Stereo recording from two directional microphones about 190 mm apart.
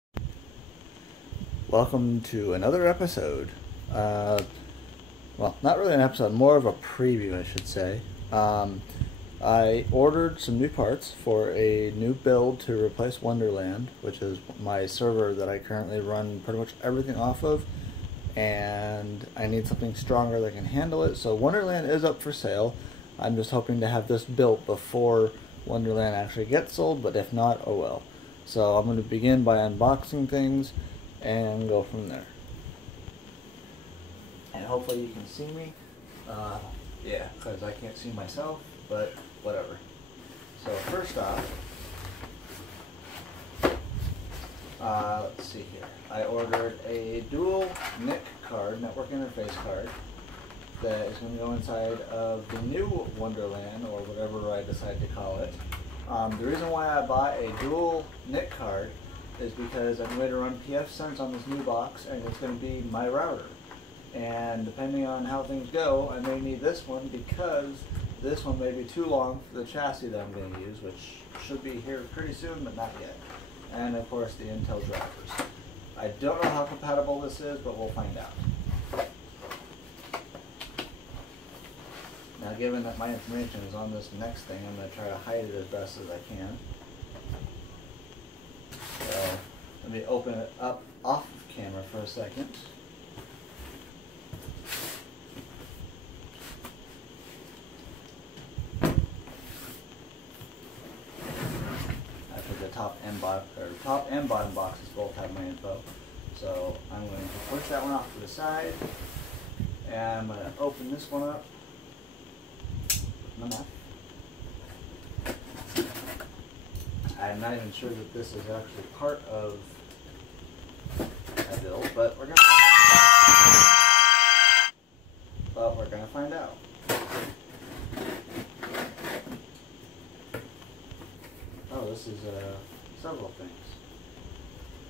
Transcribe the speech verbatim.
Welcome to another episode. Uh, well, not really an episode, more of a preview, I should say. Um, I ordered some new parts for a new build to replace Wonderland, which is my server that I currently run pretty much everything off of, and I need something stronger that can handle it. So Wonderland is up for sale. I'm just hoping to have this built before Wonderland actually gets sold, but if not, oh well. So I'm going to begin by unboxing things and go from there. And hopefully you can see me. Uh, yeah, because I can't see myself, but whatever. So first off, uh, let's see here. I ordered a dual N I C card, network interface card, that is going to go inside of the new Wonderland, or whatever I decide to call it. Um, the reason why I bought a dual N I C card is because I'm going to run pfSense on this new box, and it's going to be my router. And depending on how things go, I may need this one because this one may be too long for the chassis that I'm going to use, which should be here pretty soon, but not yet. And of course the Intel drivers. I don't know how compatible this is, but we'll find out. Now, given that my information is on this next thing, I'm going to try to hide it as best as I can. So, let me open it up off of camera for a second. Actually, the top and bottom, or top and bottom boxes both have my info. So, I'm going to push that one off to the side, and I'm going to open this one up. I'm not even sure that this is actually part of my build, but we're gonna but we're gonna find out. Oh, this is uh, several things.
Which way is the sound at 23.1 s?
20° left (ahead or behind).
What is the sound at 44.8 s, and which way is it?
Speech, 20° left (ahead or behind).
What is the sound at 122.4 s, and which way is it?
Music, 65° left (ahead or behind).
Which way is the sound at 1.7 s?
15° left (ahead or behind).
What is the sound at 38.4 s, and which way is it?
Speech, 15° left (ahead or behind).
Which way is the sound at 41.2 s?
30° left (ahead or behind).